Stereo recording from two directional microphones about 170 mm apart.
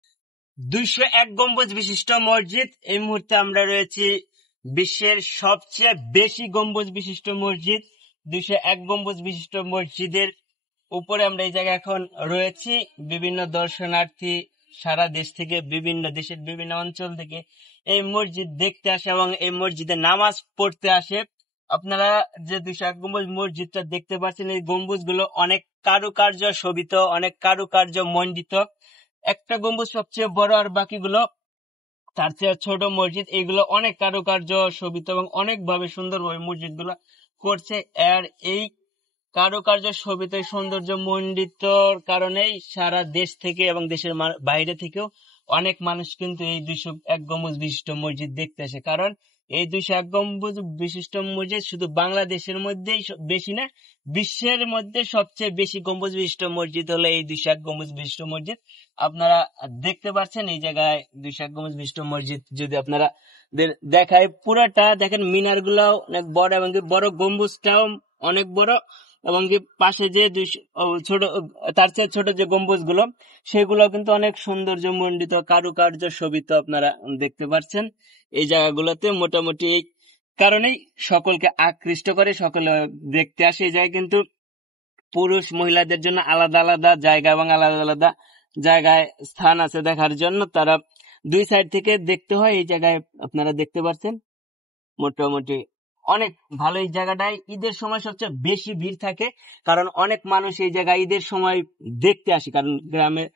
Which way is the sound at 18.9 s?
20° left (ahead or behind).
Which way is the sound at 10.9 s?
20° left (ahead or behind).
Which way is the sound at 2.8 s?
25° left (ahead or behind).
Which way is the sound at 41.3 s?
Centre (ahead or behind).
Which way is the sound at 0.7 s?
20° left (ahead or behind).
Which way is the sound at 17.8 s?
20° left (ahead or behind).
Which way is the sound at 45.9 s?
25° left (ahead or behind).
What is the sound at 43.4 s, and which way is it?
A man's voice, 5° right (ahead or behind).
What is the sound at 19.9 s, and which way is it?
A man's voice, 15° left (ahead or behind).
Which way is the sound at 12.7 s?
10° left (ahead or behind).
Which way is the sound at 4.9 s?
20° left (ahead or behind).